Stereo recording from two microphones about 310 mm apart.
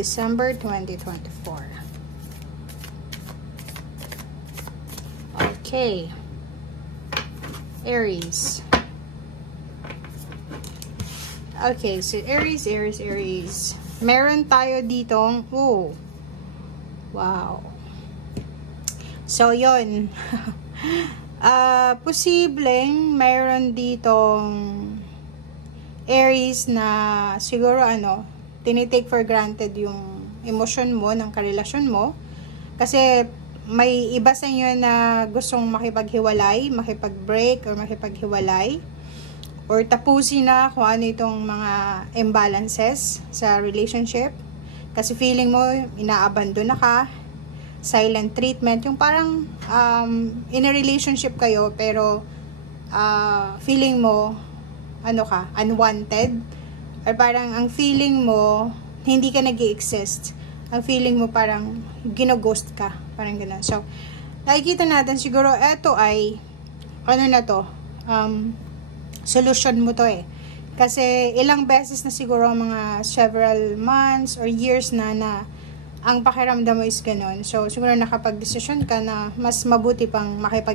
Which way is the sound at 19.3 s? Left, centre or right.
Right.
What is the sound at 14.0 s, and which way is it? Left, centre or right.
A woman's voice, centre.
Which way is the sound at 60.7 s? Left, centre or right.
Centre.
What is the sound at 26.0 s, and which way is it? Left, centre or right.
A woman's voice, centre.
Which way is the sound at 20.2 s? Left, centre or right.
Centre.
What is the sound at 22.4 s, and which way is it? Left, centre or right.
A woman's voice, centre.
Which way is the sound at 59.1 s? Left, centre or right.
Centre.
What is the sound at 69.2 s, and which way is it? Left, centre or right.
A woman's voice, right.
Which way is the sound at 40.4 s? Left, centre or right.
Centre.